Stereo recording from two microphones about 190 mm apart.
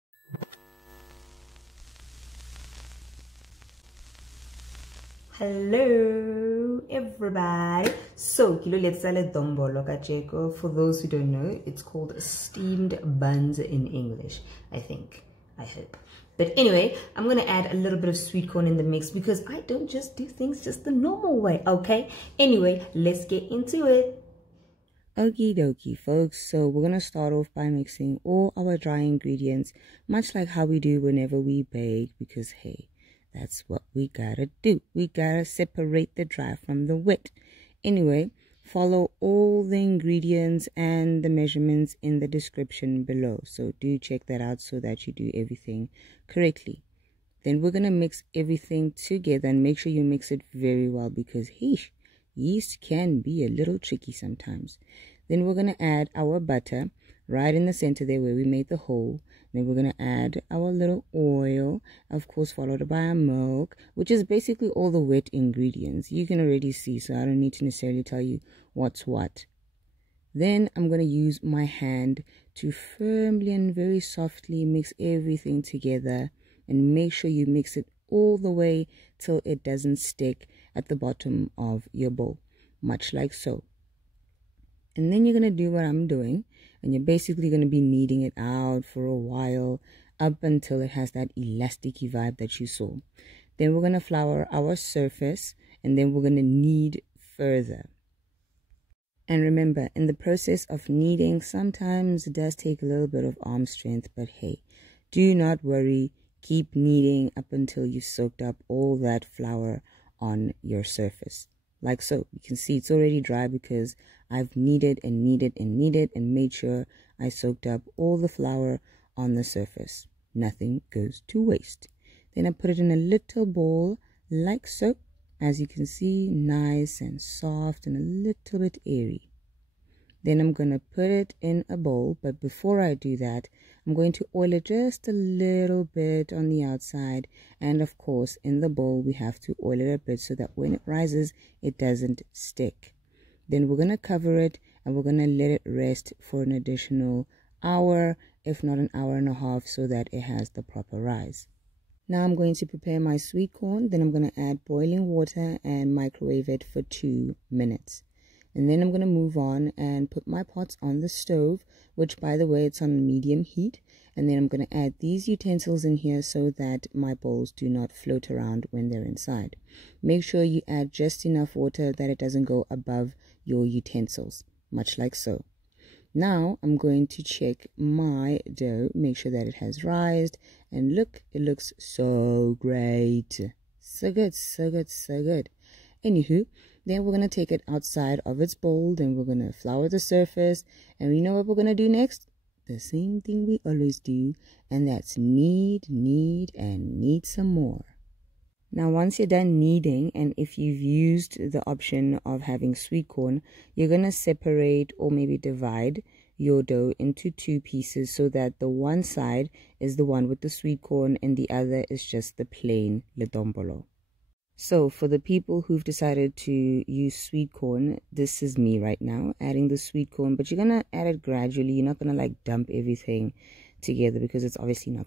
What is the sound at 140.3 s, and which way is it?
Speech, 35° right (ahead or behind).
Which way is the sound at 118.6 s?
50° right (ahead or behind).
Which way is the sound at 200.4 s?
60° right (ahead or behind).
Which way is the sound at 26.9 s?
60° right (ahead or behind).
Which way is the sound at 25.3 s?
70° right (ahead or behind).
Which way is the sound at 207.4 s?
55° right (ahead or behind).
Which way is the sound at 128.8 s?
70° right (ahead or behind).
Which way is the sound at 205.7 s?
55° right (ahead or behind).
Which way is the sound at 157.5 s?
40° right (ahead or behind).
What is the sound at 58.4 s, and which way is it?
Speech, 30° right (ahead or behind).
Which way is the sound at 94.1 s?
55° right (ahead or behind).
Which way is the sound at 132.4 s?
65° right (ahead or behind).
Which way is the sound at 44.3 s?
65° right (ahead or behind).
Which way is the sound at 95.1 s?
30° right (ahead or behind).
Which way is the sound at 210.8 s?
30° right (ahead or behind).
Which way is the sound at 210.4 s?
55° right (ahead or behind).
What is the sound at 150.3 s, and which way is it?
Speech, 30° right (ahead or behind).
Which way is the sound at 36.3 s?
60° right (ahead or behind).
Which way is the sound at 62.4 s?
55° right (ahead or behind).